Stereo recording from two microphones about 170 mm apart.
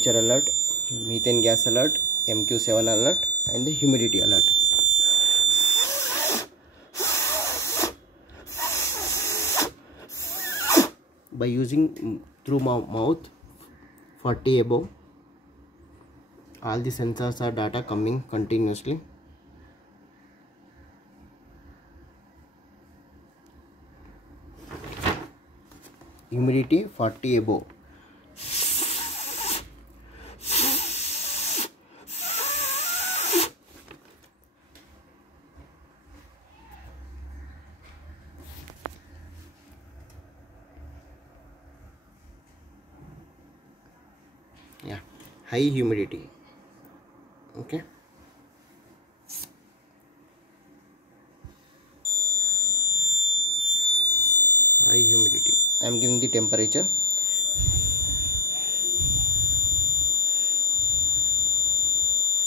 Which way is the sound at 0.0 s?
5° left (ahead or behind).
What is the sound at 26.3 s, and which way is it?
Speech, 40° left (ahead or behind).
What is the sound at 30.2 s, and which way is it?
Sneeze, 40° left (ahead or behind).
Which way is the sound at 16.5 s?
20° left (ahead or behind).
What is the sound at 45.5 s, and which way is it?
Speech, centre (ahead or behind).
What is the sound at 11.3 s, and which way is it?
Speech, 70° left (ahead or behind).